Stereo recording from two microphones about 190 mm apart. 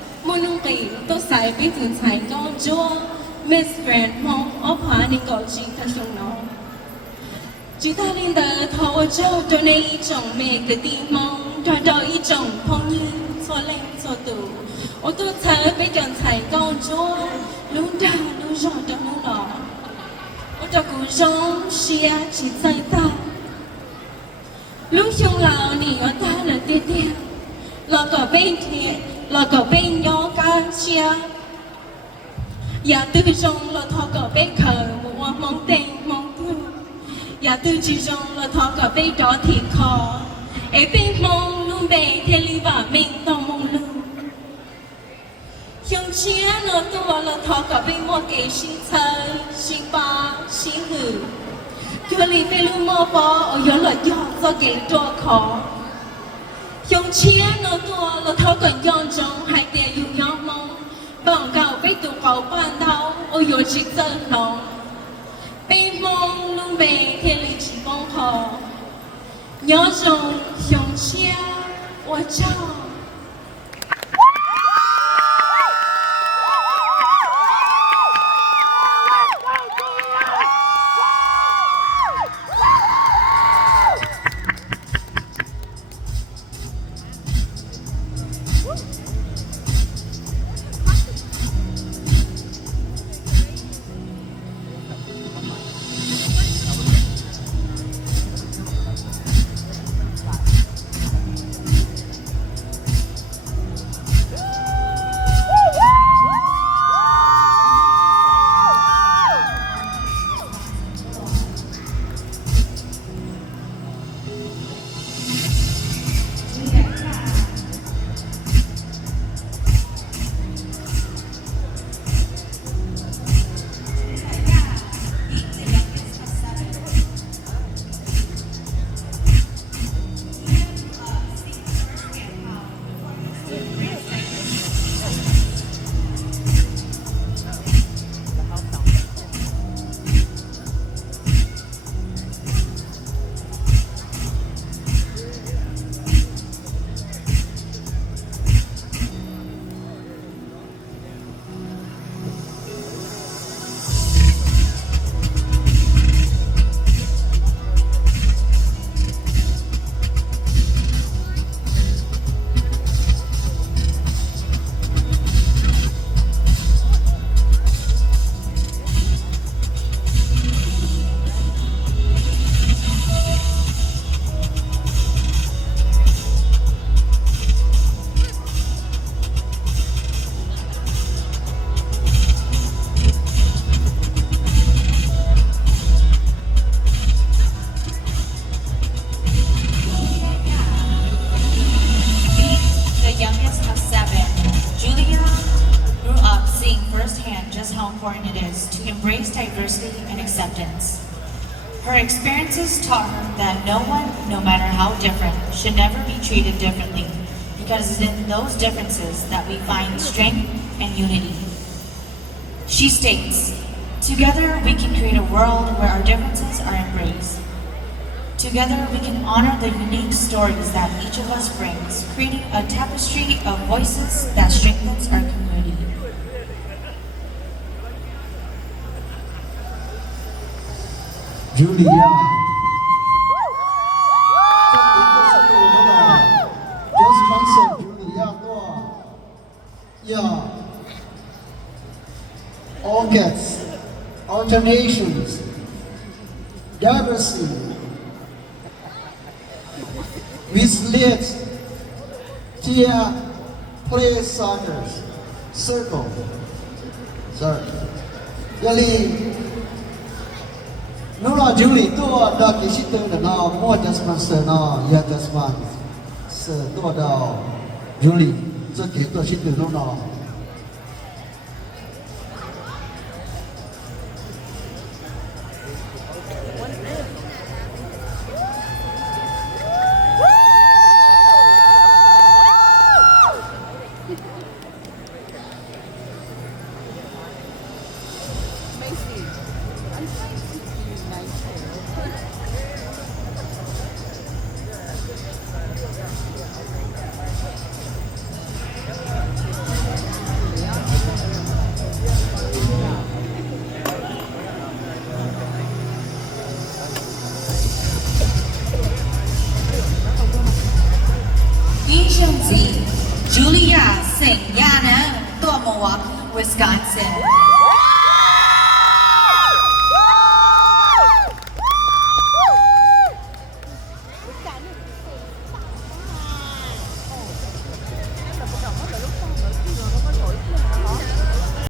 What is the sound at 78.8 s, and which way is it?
Crowd, 10° right (ahead or behind).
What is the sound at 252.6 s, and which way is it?
A man's voice, 25° right (ahead or behind).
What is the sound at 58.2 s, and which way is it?
Music, 20° right (ahead or behind).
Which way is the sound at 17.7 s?
25° right (ahead or behind).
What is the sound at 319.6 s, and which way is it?
Emergency vehicle, 20° right (ahead or behind).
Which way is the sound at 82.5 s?
55° left (ahead or behind).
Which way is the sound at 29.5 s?
25° right (ahead or behind).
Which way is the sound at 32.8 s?
25° right (ahead or behind).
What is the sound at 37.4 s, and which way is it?
Speech, 25° right (ahead or behind).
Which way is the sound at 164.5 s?
25° right (ahead or behind).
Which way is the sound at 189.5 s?
30° right (ahead or behind).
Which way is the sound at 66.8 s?
20° right (ahead or behind).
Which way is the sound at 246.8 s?
25° right (ahead or behind).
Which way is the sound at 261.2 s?
20° right (ahead or behind).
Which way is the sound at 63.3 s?
20° right (ahead or behind).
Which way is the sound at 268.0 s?
25° right (ahead or behind).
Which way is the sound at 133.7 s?
15° right (ahead or behind).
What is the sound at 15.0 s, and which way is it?
Music, 25° right (ahead or behind).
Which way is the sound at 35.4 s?
25° right (ahead or behind).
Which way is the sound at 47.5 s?
25° right (ahead or behind).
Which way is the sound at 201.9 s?
35° right (ahead or behind).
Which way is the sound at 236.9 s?
15° right (ahead or behind).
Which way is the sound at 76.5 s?
10° right (ahead or behind).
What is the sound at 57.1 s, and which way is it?
Speech, 20° right (ahead or behind).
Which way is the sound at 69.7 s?
20° right (ahead or behind).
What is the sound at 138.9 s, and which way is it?
Music, 15° right (ahead or behind).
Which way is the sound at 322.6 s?
55° left (ahead or behind).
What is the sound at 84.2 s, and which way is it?
Music, 10° right (ahead or behind).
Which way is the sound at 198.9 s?
35° right (ahead or behind).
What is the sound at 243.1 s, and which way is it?
A man's voice, 25° right (ahead or behind).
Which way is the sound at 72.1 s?
20° right (ahead or behind).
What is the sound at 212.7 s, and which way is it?
A woman's voice, 30° right (ahead or behind).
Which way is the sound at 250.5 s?
25° right (ahead or behind).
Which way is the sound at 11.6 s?
25° right (ahead or behind).